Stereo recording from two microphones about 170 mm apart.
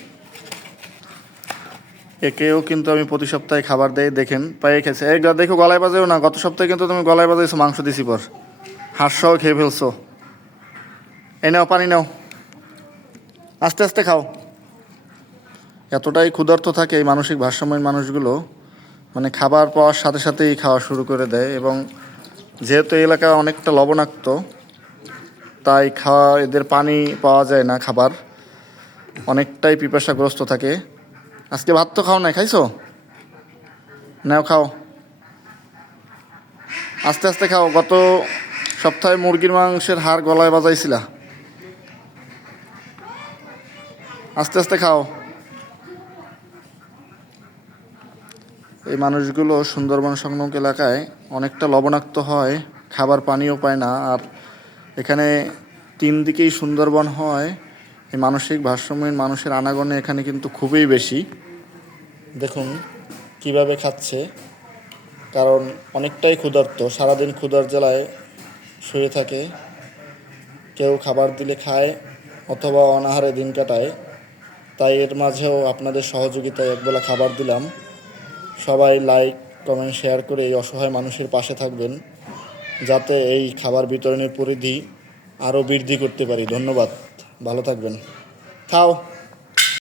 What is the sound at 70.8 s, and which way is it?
A man's voice, 40° right (ahead or behind).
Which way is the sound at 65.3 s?
40° right (ahead or behind).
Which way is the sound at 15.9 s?
25° right (ahead or behind).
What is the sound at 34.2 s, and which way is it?
Speech, 25° right (ahead or behind).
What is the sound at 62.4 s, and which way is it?
A man's voice, 35° right (ahead or behind).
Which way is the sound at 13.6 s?
25° right (ahead or behind).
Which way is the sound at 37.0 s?
25° right (ahead or behind).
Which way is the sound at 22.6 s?
15° right (ahead or behind).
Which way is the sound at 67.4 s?
40° right (ahead or behind).